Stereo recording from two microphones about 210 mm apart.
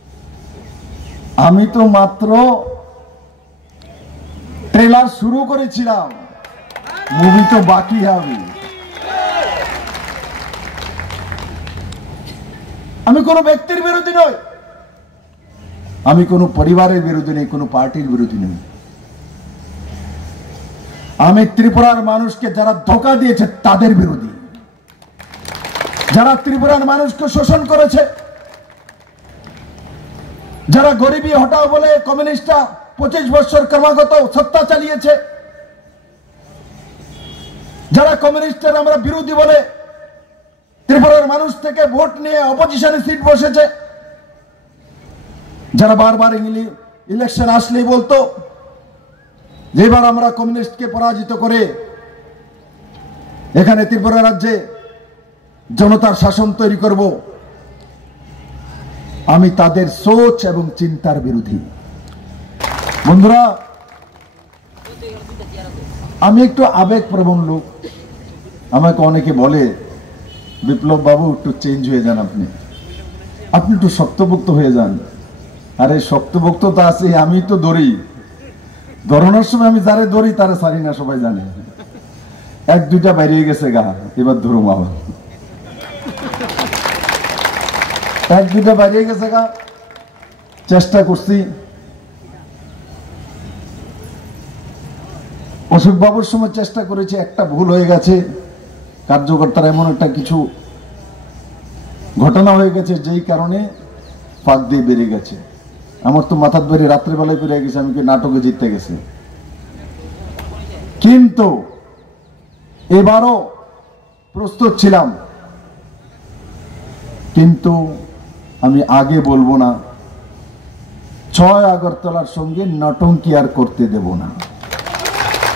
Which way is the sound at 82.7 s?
30° left (ahead or behind).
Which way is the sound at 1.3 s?
30° left (ahead or behind).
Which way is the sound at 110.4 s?
50° left (ahead or behind).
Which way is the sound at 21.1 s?
30° left (ahead or behind).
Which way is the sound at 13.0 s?
30° left (ahead or behind).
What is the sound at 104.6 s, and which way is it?
A man's voice, 30° left (ahead or behind).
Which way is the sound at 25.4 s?
55° left (ahead or behind).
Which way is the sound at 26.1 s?
30° left (ahead or behind).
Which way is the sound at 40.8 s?
30° left (ahead or behind).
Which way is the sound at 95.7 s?
30° left (ahead or behind).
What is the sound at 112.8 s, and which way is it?
A man's voice, 30° left (ahead or behind).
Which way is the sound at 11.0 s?
40° right (ahead or behind).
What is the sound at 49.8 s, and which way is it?
A man's voice, 30° left (ahead or behind).